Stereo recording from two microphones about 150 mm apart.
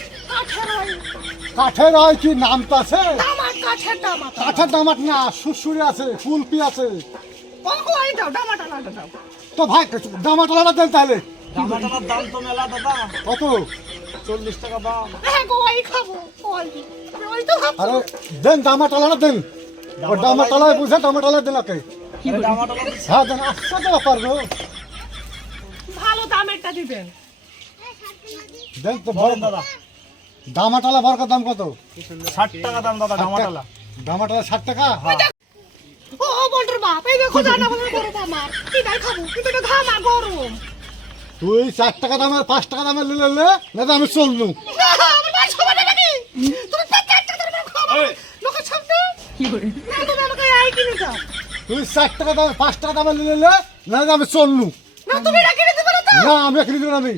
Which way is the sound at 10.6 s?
15° left (ahead or behind).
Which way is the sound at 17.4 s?
10° right (ahead or behind).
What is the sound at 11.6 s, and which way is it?
Speech, 5° right (ahead or behind).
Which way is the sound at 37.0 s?
15° left (ahead or behind).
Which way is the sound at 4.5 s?
40° left (ahead or behind).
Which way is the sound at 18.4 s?
10° left (ahead or behind).